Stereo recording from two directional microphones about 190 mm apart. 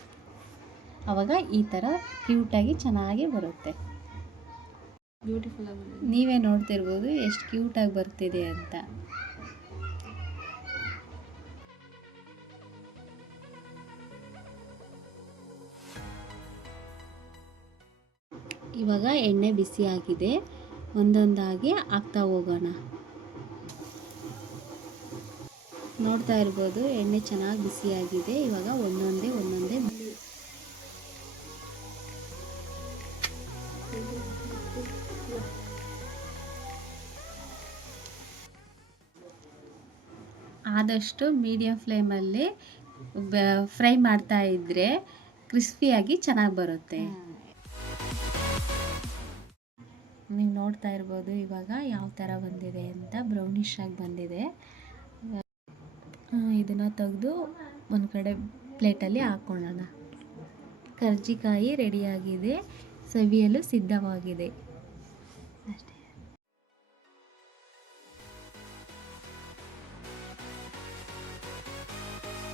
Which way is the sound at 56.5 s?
50° right (ahead or behind).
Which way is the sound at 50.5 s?
55° right (ahead or behind).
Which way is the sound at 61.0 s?
55° right (ahead or behind).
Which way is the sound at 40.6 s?
55° right (ahead or behind).